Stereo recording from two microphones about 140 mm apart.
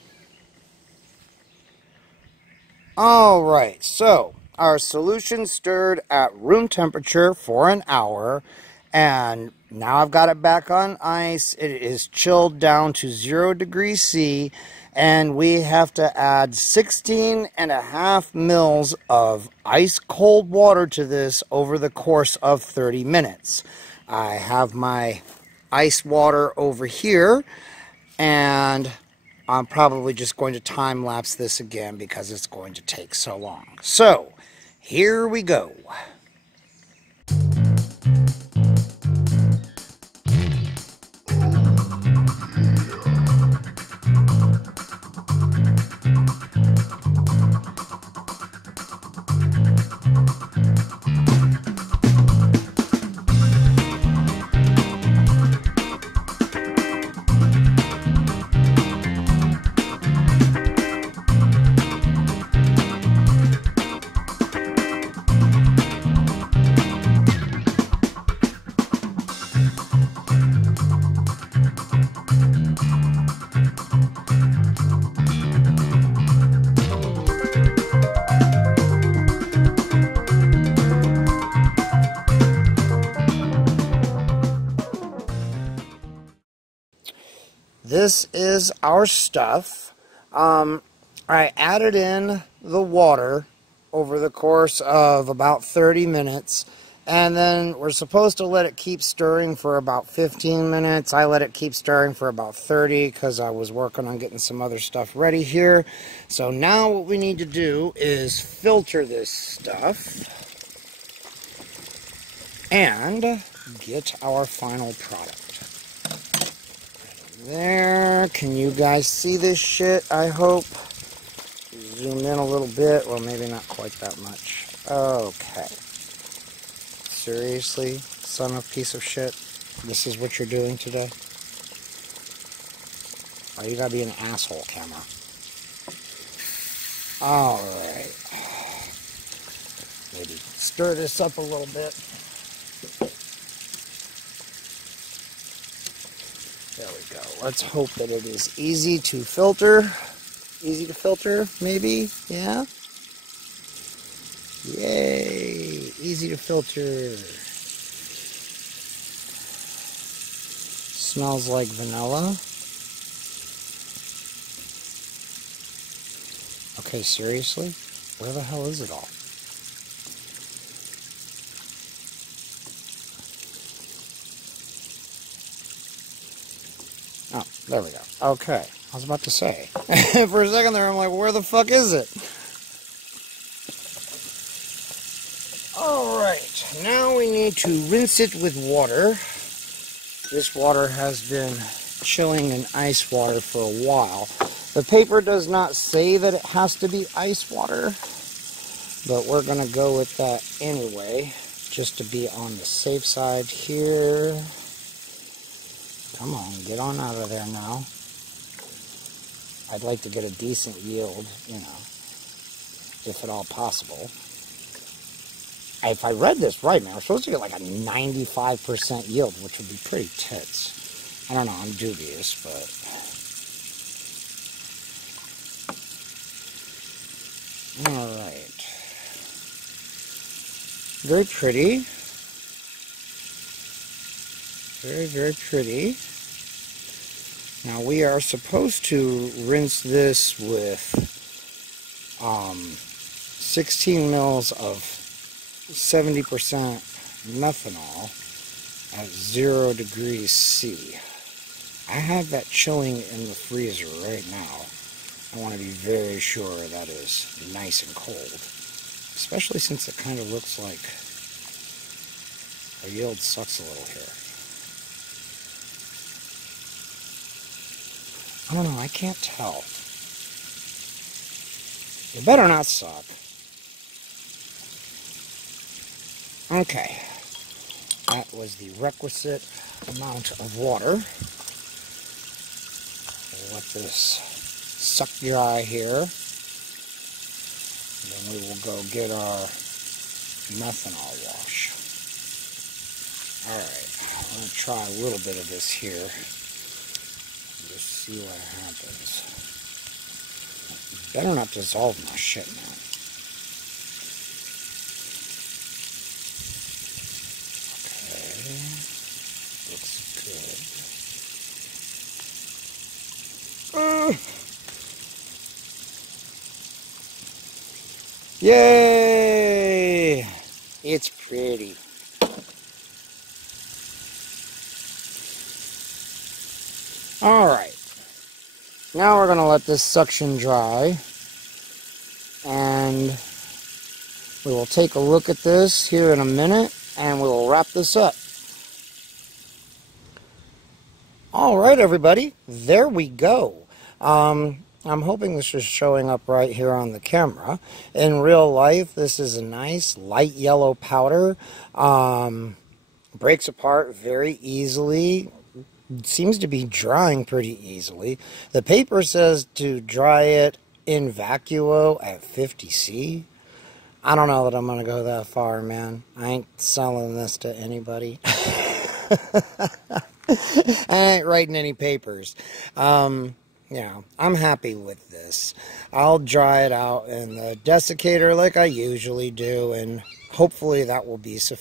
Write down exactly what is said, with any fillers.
Alright, so our solution stirred at room temperature for an hour, and now I've got it back on ice. It is chilled down to zero degrees C, and we have to add sixteen and a half mils of ice cold water to this over the course of thirty minutes. I have my ice water over here, and I'm probably just going to time lapse this again because it's going to take so long. So here we go. This is our stuff. Um, I added in the water over the course of about thirty minutes, and then we're supposed to let it keep stirring for about fifteen minutes. I let it keep stirring for about thirty because I was working on getting some other stuff ready here. So now what we need to do is filter this stuff and get our final product. There, can you guys see this shit, I hope? Zoom in a little bit, well maybe not quite that much. Okay. Seriously, son of a piece of shit? This is what you're doing today? Oh, you gotta be an asshole, camera. Alright. Maybe stir this up a little bit. There we go. Let's hope that it is easy to filter. Easy to filter, maybe? Yeah? Yay! Easy to filter. Smells like vanilla. Okay, seriously? Where the hell is it all? Oh, there we go. Okay. I was about to say. For a second there, I'm like, where the fuck is it? Alright. Now we need to rinse it with water. This water has been chilling in ice water for a while. The paper does not say that it has to be ice water, but we're going to go with that anyway, just to be on the safe side here. Come on, get on out of there now. I'd like to get a decent yield, you know, if at all possible. If I read this right, man, we're supposed to get like a ninety-five percent yield, which would be pretty tits. I don't know, I'm dubious, but... Alright. Very pretty. Very, very pretty. Now we are supposed to rinse this with um, sixteen mils of seventy percent methanol at zero degrees C. I have that chilling in the freezer right now. I want to be very sure that is nice and cold, especially since it kind of looks like our yield sucks a little here. I don't know, I can't tell. It better not suck. Okay. That was the requisite amount of water. We'll let this suck dry here. And then we will go get our methanol wash. Alright, I'm going to try a little bit of this here. Just see what happens. Better not dissolve my shit, man. Okay. Looks good. Uh. Yay! It's pretty. Alright. Now we're going to let this suction dry. And we will take a look at this here in a minute. And we will wrap this up. Alright, everybody. There we go. Um... I'm hoping this is showing up right here on the camera. In real life, this is a nice light yellow powder. Um, breaks apart very easily. Seems to be drying pretty easily. The paper says to dry it in vacuo at fifty C. I don't know that I'm going to go that far, man. I ain't selling this to anybody. I ain't writing any papers. Um... Yeah, I'm happy with this. I'll dry it out in the desiccator like I usually do, and hopefully that will be sufficient.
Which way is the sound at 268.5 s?
40° right (ahead or behind).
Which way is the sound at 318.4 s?
45° right (ahead or behind).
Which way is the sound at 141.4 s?
65° left (ahead or behind).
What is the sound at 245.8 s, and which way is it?
Speech, 60° right (ahead or behind).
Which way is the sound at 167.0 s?
40° right (ahead or behind).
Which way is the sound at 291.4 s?
50° right (ahead or behind).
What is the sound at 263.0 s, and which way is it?
Speech, 55° right (ahead or behind).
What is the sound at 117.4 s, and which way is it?
Speech, 50° right (ahead or behind).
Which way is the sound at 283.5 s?
45° right (ahead or behind).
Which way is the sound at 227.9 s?
45° right (ahead or behind).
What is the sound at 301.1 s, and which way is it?
Speech, 70° right (ahead or behind).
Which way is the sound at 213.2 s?
35° right (ahead or behind).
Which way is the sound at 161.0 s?
40° right (ahead or behind).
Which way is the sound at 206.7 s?
30° right (ahead or behind).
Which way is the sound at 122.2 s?
15° right (ahead or behind).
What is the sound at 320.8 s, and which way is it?
Speech, 50° right (ahead or behind).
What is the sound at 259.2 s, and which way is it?
Speech, 60° right (ahead or behind).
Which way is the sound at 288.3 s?
45° right (ahead or behind).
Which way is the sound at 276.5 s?
55° right (ahead or behind).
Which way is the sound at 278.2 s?
65° right (ahead or behind).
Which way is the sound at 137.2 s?
55° right (ahead or behind).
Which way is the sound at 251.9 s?
65° right (ahead or behind).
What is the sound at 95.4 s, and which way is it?
A man's voice, 35° right (ahead or behind).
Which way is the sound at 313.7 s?
55° right (ahead or behind).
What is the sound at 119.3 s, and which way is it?
Speech, 20° right (ahead or behind).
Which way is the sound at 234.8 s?
65° right (ahead or behind).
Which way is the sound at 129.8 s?
55° right (ahead or behind).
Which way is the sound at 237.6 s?
65° right (ahead or behind).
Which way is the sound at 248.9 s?
60° right (ahead or behind).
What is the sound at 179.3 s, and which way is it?
Speech, 45° right (ahead or behind).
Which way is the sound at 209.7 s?
35° right (ahead or behind).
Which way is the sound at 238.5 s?
65° right (ahead or behind).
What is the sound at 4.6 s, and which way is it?
Speech, 20° right (ahead or behind).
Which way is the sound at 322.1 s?
50° right (ahead or behind).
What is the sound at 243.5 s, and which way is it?
Speech, 60° right (ahead or behind).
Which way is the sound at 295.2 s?
80° right.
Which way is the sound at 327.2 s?
65° right (ahead or behind).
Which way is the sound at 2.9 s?
20° right (ahead or behind).